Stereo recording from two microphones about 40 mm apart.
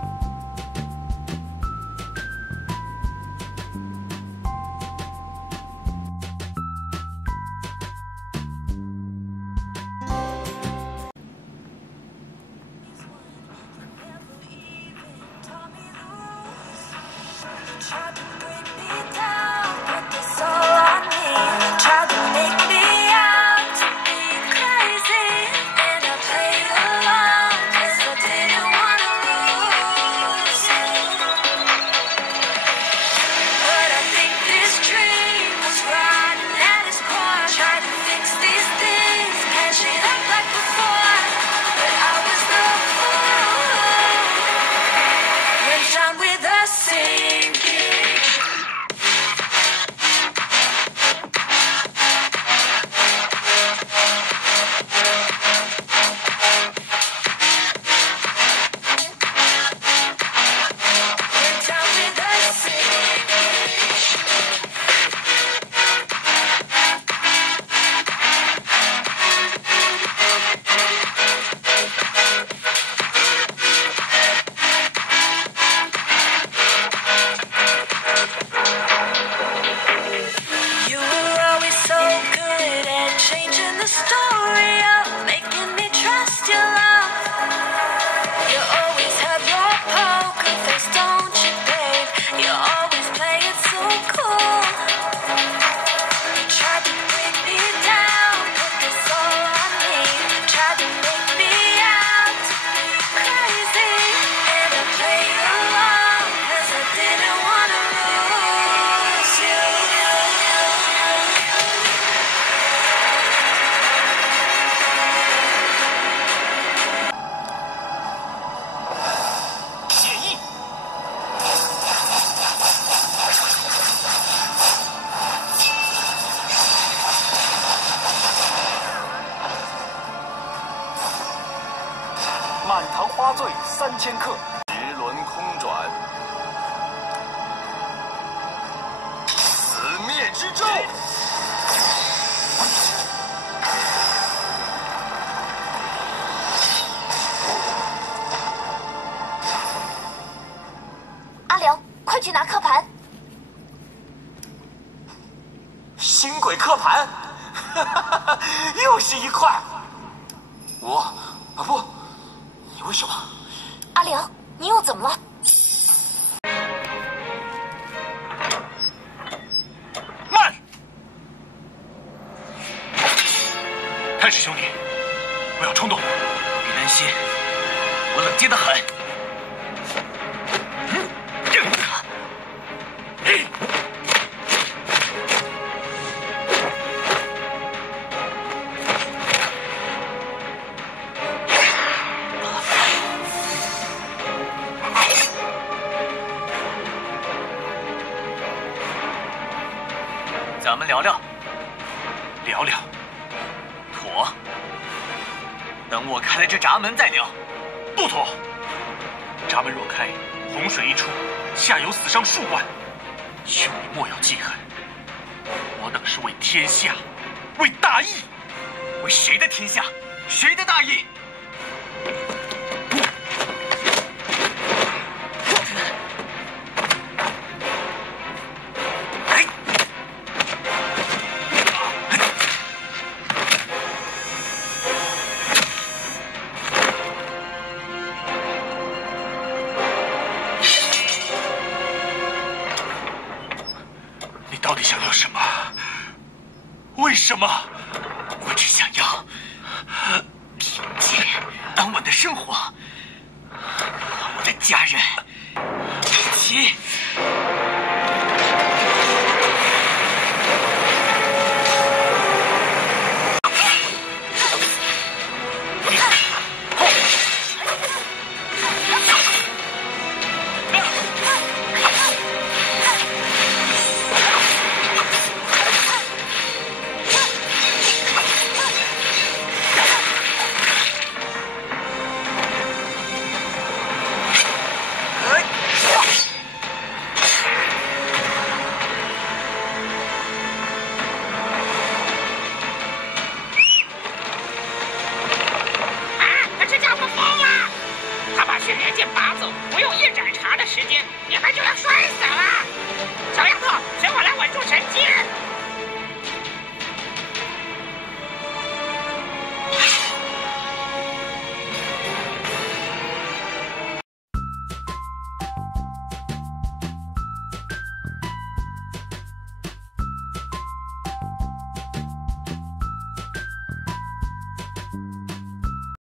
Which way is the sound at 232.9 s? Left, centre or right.
Left.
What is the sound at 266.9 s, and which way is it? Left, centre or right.
Shatter, left.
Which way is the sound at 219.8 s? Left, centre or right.
Right.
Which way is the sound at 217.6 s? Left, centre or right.
Left.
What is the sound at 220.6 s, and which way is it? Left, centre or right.
Speech, right.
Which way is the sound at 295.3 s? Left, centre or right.
Left.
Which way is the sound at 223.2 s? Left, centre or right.
Left.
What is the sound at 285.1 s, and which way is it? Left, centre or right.
Vehicle, left.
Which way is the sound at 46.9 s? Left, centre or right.
Left.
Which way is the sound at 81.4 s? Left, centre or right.
Left.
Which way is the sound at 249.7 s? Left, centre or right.
Right.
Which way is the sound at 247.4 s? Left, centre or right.
Right.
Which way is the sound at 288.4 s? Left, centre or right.
Left.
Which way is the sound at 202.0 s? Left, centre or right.
Left.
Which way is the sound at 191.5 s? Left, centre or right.
Left.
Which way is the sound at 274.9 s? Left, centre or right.
Left.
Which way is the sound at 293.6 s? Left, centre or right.
Left.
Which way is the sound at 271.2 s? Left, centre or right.
Right.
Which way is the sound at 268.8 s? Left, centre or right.
Right.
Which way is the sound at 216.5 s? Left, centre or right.
Right.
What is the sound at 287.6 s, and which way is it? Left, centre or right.
Vehicle, left.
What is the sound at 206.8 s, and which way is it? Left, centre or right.
A man's voice, left.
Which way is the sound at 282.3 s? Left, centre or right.
Left.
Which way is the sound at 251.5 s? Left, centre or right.
Right.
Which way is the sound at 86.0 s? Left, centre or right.
Left.